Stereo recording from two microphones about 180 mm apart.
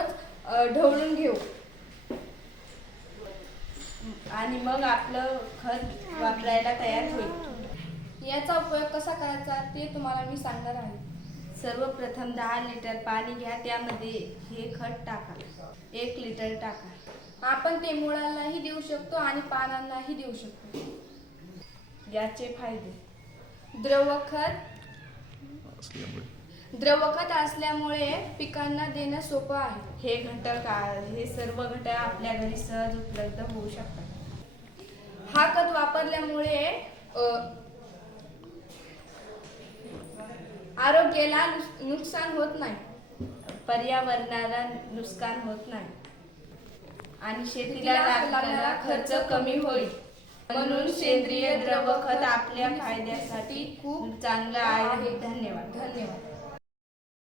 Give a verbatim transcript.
ढवळून घेऊ आणि मग आपलं खत वापरायला तयार होईल. याचा उपयोग कसा करायचा ते तुम्हाला मी सांगणार आहे. सर्वप्रथम दहा लिटर पाणी घ्या, त्यामध्ये हे खत टाका. एक लिटर टाका. आपण ते मुळांनाही देऊ शकतो आणि पानांनाही देऊ शकतो. याचे फायदे: द्रव खत द्रव खत असल्यामुळे पिकांना देणं सोपं आहे. हे घटक हे सर्व घटक आपल्या घरी सहज उपलब्ध होऊ शकतात. हा खत वापरल्यामुळे आरोग्याला नुकसान होत नाही, पर्यावरणाला नुकसान होत नाही आणि शेतीला लागणारा खर्च कमी होईल. म्हणून सेंद्रिय द्रव खत आपल्या फायद्यासाठी खूप चांगलं आहे. धन्यवाद. धन्यवाद.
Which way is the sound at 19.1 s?
15° left (ahead or behind).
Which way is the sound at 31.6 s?
Centre (ahead or behind).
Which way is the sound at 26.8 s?
15° left (ahead or behind).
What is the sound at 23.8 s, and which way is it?
A woman's voice, 10° left (ahead or behind).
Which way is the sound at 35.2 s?
15° left (ahead or behind).